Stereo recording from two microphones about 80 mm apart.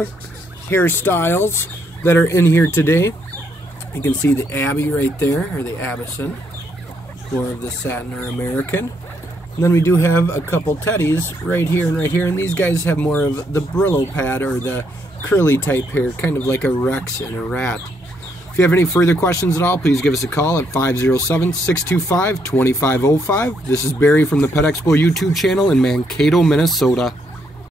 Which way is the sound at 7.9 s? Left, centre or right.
Left.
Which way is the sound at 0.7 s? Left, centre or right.
Left.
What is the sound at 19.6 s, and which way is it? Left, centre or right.
Speech, left.